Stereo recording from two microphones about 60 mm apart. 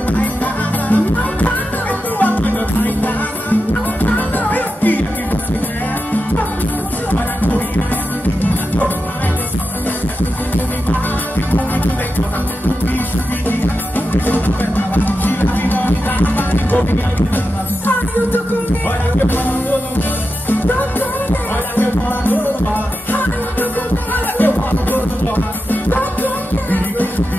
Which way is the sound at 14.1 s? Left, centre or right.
Left.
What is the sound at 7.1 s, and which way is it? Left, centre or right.
Music, left.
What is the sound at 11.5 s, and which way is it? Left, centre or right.
Music, left.